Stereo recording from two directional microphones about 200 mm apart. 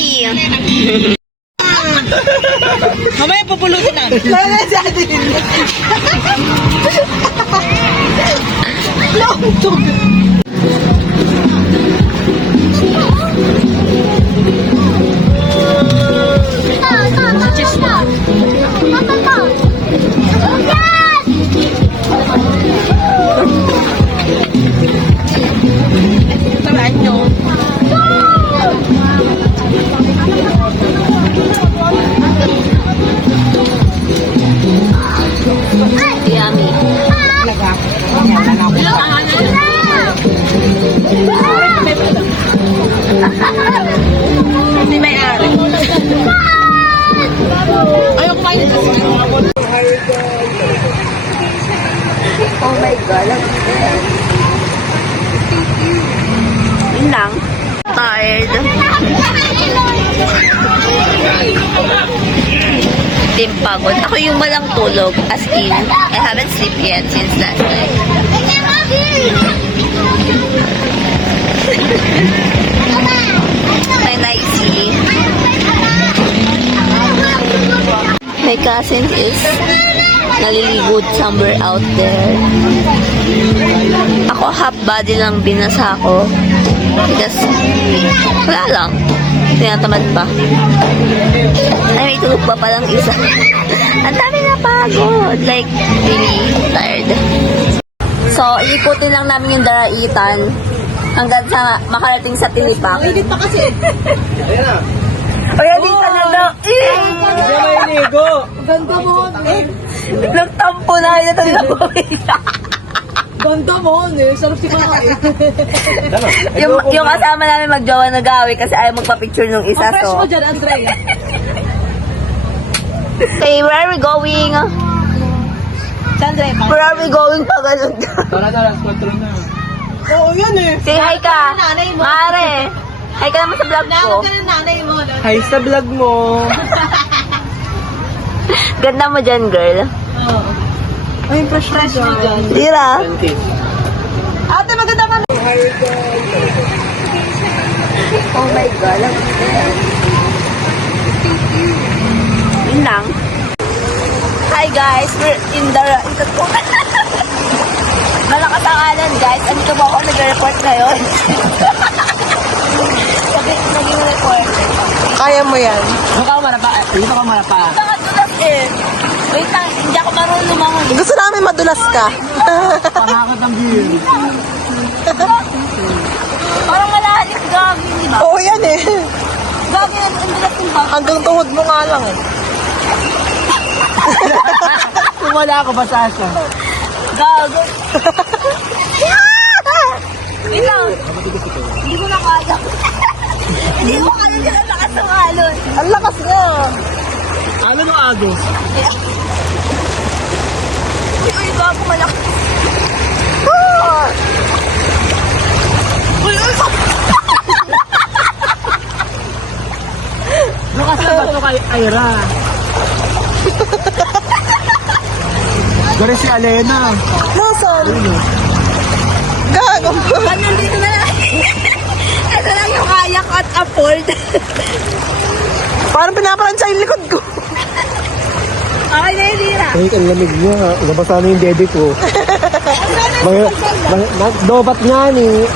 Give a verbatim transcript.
Mamaya pupulutin namin. Mamaya sa atin. Longtog. Taraan nyo. Yummy. Laga. Hindi may ari. Ayaw ko kayo. Oh my God. Yun lang. Tired. Team pagod. Ako yung walang tulog. As in, I haven't slept yet since last night. My nicey. My cousin is naliligo somewhere out there. Ako half body lang binasa ko. Because, wala lang. Tinatamad pa. Ay, may tulog pa palang isa. Ang dami na pagod. Like, really tired. So, ikutin lang namin yung daraitan hanggang sa makarating sa Tilipak. Mainit pa kasi. Ayan na. O, yan din ka na daw. Eh! Hindi may ligo. Ganda mo. Eh! Nagtampo na. Hindi na tayo na pumila. Ganda mo, eh. Sarap si Kakain. yung, yung kasama namin magjowa nag-awi kasi ayaw magpa-picture nung isa. Oh, fresh so. Mo dyan, Andrea. Okay, where are we going? Andrea, where are we going pa ganun? Tara na lang, control na. Oo, yun eh. Say hi ka. Mare. Hi ka naman sa vlog ko. Nakakot ka ng nanay mo. Hi sa vlog mo. Ganda mo dyan, girl. Oo. Ay, fresh fresh mo dyan. Tira. Ate, maganda ka na. Oh my God. Yun lang. Hi guys, we're in the... Malakas ang alan guys. Andito po ako nag-report ngayon. Sabi, naging report. Kaya mo yan. Dito ka marapa. Dito ka marapa. Dito ka dulas eh. Wait lang, hindi ako marunong lumangon. Gusto namin madulas ka. Panakot ng view. Parang malalim gagi, di ba? Oo yan eh. Gagi, ang dulas yung bag. Hanggang tuhod mo nga lang eh. Wala ako ba sa aso? Gago. Wait lang. Hindi ko na kaya. Hindi mo kaya dyan ang lakas ng alon. Ang lakas nga. Alon o agos? Uy, uy, gago malaki. Uy, uy, lakas na ba ito kay Ira? Gari si Alena. Nasaan? Gago. Pag nandito na lang. Ito lang yung kayak at afford. Parang pinaparan sa likod ko. Okay na yung lira. Ay, ang lamig niya. Nabasa na yung dede ko. Dobat nga ni.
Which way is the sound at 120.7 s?
10° left (ahead or behind).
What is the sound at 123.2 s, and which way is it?
Speech, 5° left (ahead or behind).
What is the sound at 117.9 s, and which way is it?
Speech, 5° left (ahead or behind).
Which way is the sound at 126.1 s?
5° left (ahead or behind).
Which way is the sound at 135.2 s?
Centre (ahead or behind).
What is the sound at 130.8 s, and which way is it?
Speech, 5° left (ahead or behind).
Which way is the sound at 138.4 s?
10° left (ahead or behind).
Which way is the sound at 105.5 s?
10° left (ahead or behind).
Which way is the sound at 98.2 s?
20° left (ahead or behind).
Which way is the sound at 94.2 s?
10° right (ahead or behind).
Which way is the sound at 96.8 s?
Centre (ahead or behind).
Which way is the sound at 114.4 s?
45° right (ahead or behind).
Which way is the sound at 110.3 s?
10° left (ahead or behind).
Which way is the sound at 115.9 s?
5° left (ahead or behind).